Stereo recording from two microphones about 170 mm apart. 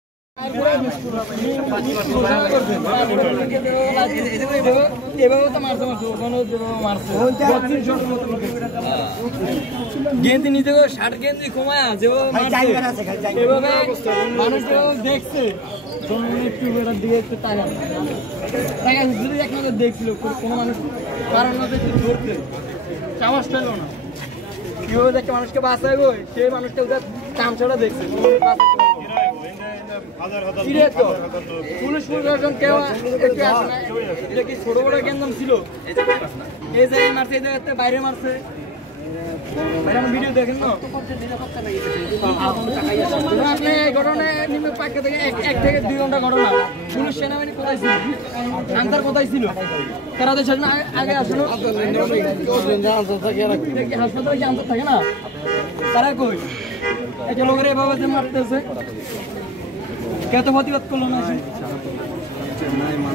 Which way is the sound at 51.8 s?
60° left (ahead or behind).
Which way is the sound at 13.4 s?
30° left (ahead or behind).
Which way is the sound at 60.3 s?
50° left (ahead or behind).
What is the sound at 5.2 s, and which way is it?
Speech, 45° left (ahead or behind).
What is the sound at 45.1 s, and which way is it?
Speech, 90° left.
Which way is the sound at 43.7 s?
80° left.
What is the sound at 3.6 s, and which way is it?
Speech, 55° left (ahead or behind).